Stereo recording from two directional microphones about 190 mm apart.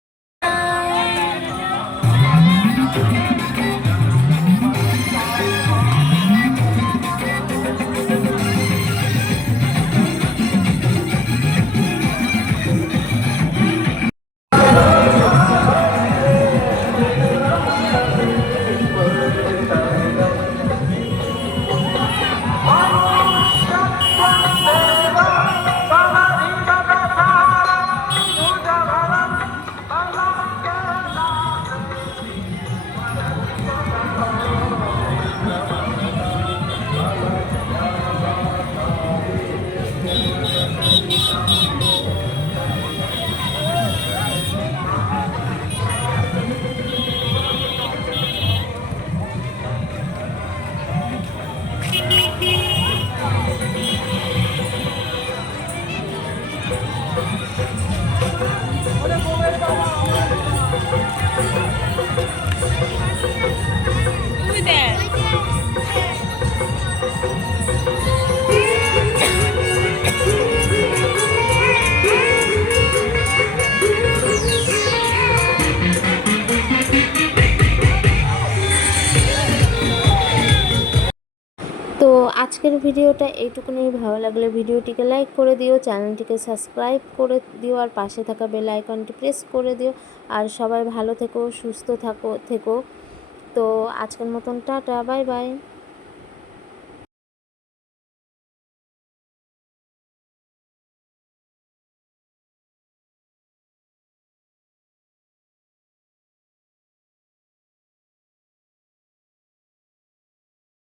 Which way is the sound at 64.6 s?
45° right (ahead or behind).